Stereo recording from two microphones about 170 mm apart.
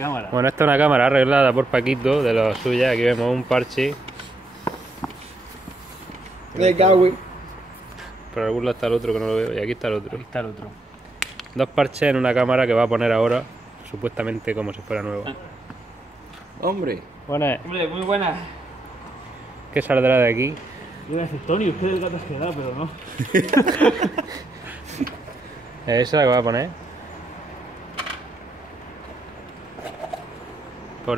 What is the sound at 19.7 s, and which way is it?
Speech, 10° right (ahead or behind).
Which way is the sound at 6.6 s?
40° right (ahead or behind).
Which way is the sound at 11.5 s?
Centre (ahead or behind).